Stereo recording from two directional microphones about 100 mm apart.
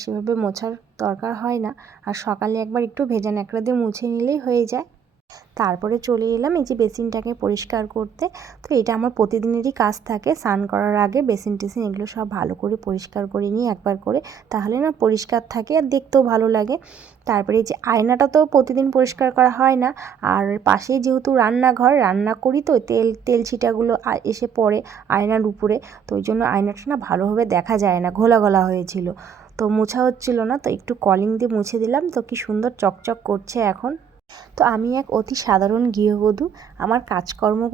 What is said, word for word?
সেভাবে মোছার দরকার হয় না, আর সকালে একবার একটু ভেজা ন্যাকড়া দিয়ে মুছে নিলেই হয়ে যায়। তারপরে চলে এলাম এই যে বেসিনটাকে পরিষ্কার করতে। তো এটা আমার প্রতিদিনেরই কাজ থাকে, স্নান করার আগে বেসিন টেসিন এগুলো সব ভালো করে পরিষ্কার করে নিই একবার করে, তাহলে না পরিষ্কার থাকে আর দেখতেও ভালো লাগে। তারপরে এই যে আয়নাটা তো প্রতিদিন পরিষ্কার করা হয় না, আর পাশেই যেহেতু রান্নাঘর, রান্না করি তো তেল তেল ছিটাগুলো এসে পড়ে আয়নার উপরে, তো ওই জন্য আয়নাটা না ভালোভাবে দেখা যায় না, ঘোলা ঘোলা হয়েছিল, তো মোছা হচ্ছিল না, তো একটু কলিং দিয়ে মুছে দিলাম, তো কি সুন্দর চকচক করছে এখন। তো আমি এক অতি সাধারণ গৃহবধূ, আমার কাজকর্ম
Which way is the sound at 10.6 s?
20° right (ahead or behind).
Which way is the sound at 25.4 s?
20° right (ahead or behind).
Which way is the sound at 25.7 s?
30° right (ahead or behind).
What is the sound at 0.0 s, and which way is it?
A woman's voice, 30° right (ahead or behind).